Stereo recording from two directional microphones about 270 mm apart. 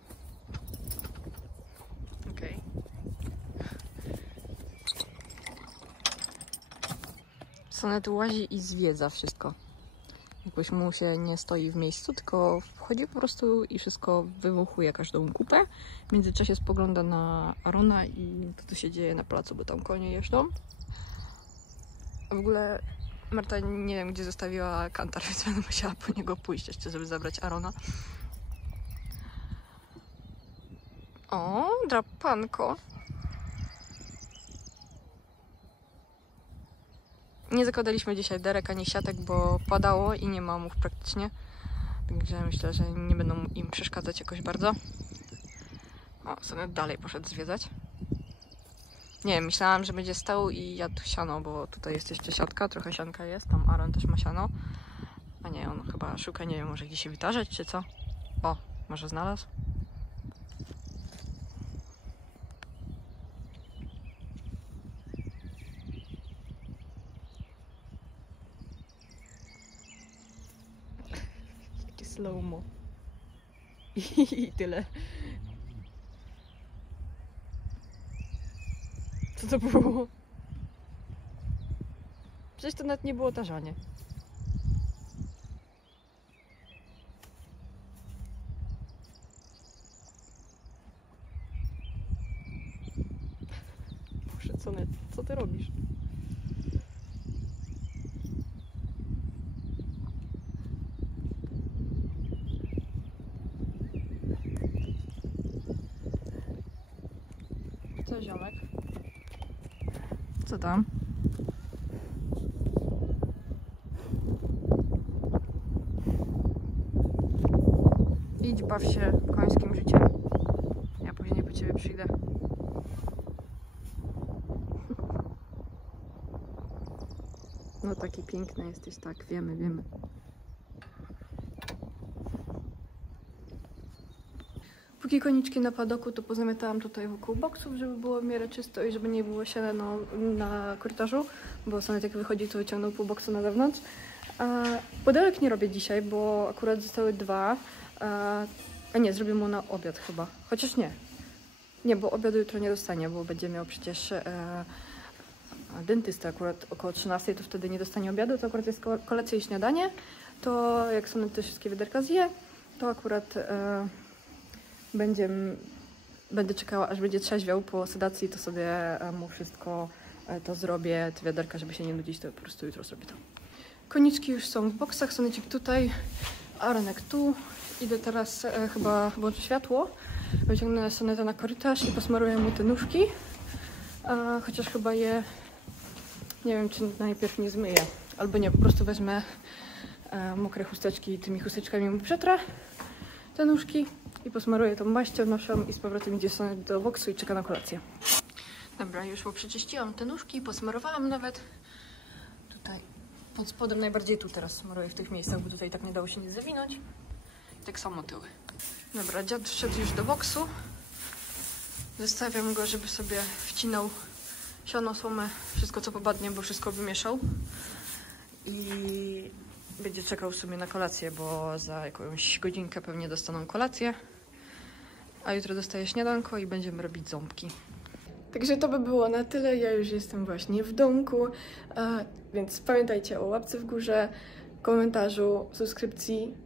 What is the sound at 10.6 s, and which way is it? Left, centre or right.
Speech, centre.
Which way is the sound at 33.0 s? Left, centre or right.
Right.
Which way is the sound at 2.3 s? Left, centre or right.
Centre.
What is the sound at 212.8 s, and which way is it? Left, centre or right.
A woman's voice, centre.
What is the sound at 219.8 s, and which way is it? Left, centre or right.
A woman's voice, centre.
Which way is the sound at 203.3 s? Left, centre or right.
Centre.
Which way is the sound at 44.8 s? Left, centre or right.
Right.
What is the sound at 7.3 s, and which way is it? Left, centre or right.
Speech, centre.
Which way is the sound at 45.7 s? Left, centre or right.
Centre.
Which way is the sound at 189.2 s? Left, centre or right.
Centre.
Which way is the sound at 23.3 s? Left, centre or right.
Centre.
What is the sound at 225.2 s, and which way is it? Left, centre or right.
A woman's voice, centre.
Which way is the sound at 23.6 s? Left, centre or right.
Centre.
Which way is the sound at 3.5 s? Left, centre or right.
Centre.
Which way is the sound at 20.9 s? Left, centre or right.
Centre.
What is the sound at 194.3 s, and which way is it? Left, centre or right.
Speech, centre.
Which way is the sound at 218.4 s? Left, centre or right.
Centre.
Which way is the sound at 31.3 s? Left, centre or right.
Centre.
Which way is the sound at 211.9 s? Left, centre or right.
Centre.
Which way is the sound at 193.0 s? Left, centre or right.
Centre.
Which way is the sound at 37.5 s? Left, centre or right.
Centre.